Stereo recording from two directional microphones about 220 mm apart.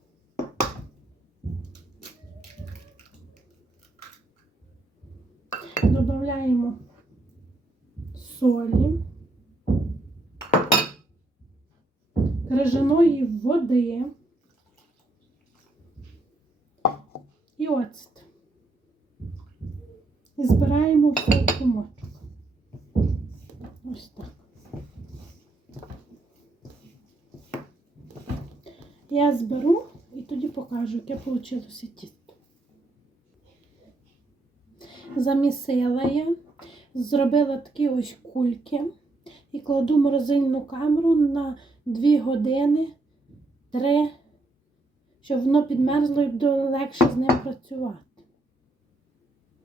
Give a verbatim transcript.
Додаємо солі, крижаної води і оцет. І збираємо все в комочок. Ось так. Я зберу і тоді покажу, яке вийшло тісто. Замісила я, зробила такі ось кульки і кладу в морозильну камеру на дві години, три, щоб воно підмерзло і буде легше з ним працювати.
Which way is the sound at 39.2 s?
25° left (ahead or behind).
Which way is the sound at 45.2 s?
20° left (ahead or behind).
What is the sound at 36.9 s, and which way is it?
A woman's voice, 20° left (ahead or behind).